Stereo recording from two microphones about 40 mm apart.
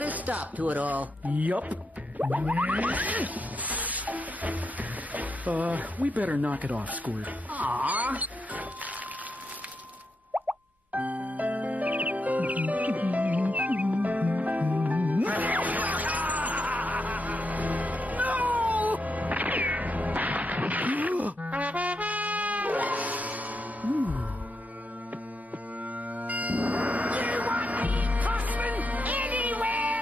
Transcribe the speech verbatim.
a stop to it all. Yup. Uh, we better knock it off, Squirt. Aww.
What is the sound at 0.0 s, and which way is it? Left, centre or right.
Speech, right.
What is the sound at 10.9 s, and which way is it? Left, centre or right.
Music, right.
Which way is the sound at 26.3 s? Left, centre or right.
Right.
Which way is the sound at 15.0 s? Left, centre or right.
Right.